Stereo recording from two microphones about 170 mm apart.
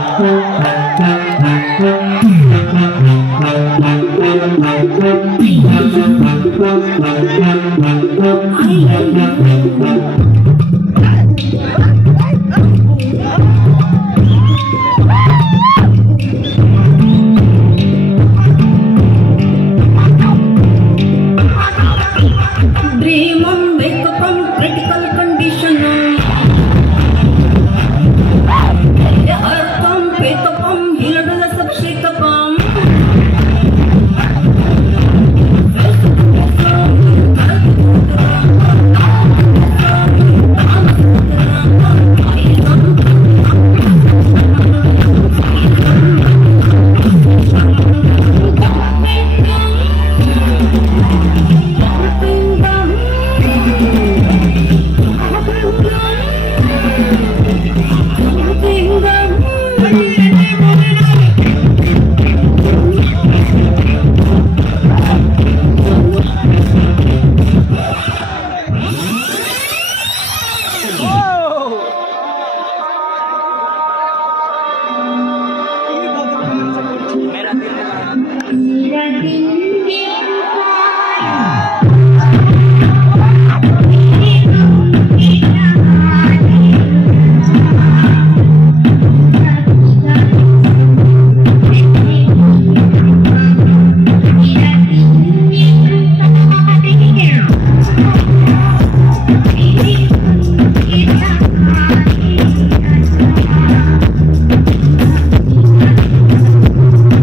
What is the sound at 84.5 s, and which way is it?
Music, 40° right (ahead or behind).